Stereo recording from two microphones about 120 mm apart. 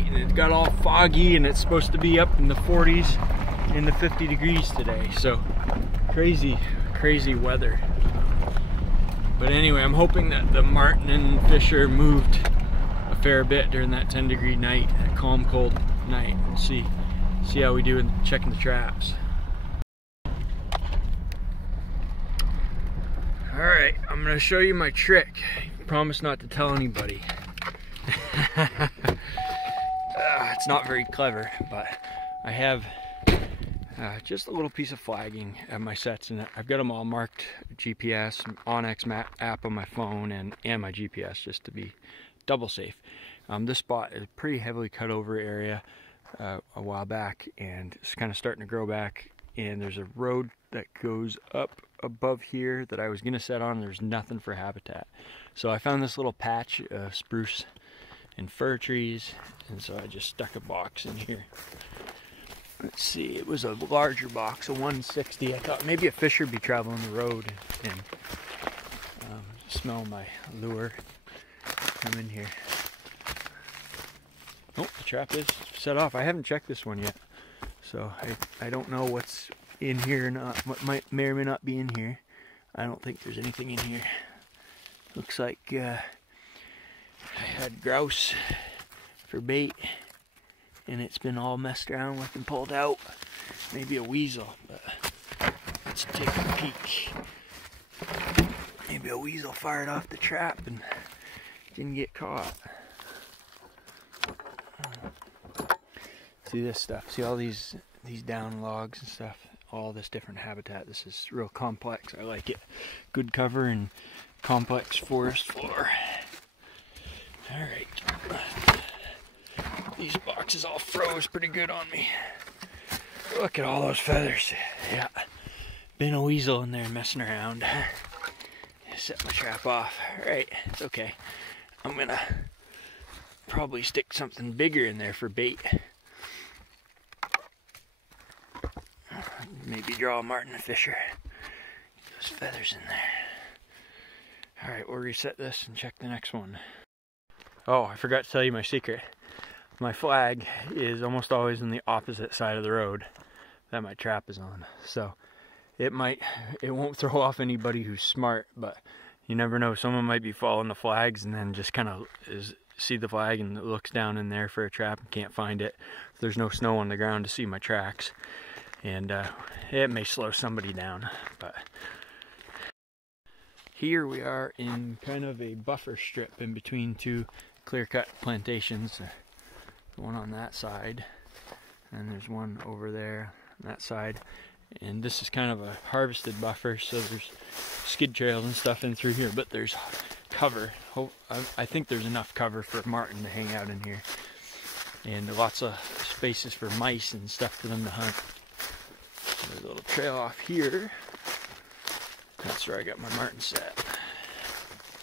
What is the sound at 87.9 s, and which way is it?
Speech, 60° left (ahead or behind).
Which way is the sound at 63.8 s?
30° left (ahead or behind).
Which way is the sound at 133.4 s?
50° left (ahead or behind).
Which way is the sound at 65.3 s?
55° left (ahead or behind).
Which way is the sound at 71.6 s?
20° left (ahead or behind).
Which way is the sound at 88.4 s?
40° left (ahead or behind).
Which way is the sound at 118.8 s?
55° left (ahead or behind).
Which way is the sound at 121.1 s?
35° left (ahead or behind).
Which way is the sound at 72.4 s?
35° left (ahead or behind).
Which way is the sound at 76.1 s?
20° left (ahead or behind).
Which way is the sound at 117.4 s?
50° left (ahead or behind).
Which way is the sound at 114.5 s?
80° left.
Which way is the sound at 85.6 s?
25° left (ahead or behind).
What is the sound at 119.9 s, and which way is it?
Speech, 55° left (ahead or behind).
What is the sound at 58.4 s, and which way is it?
Speech, 60° left (ahead or behind).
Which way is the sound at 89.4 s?
40° left (ahead or behind).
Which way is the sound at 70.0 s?
35° left (ahead or behind).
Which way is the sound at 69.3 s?
45° left (ahead or behind).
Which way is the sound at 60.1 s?
75° left (ahead or behind).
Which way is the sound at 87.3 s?
40° left (ahead or behind).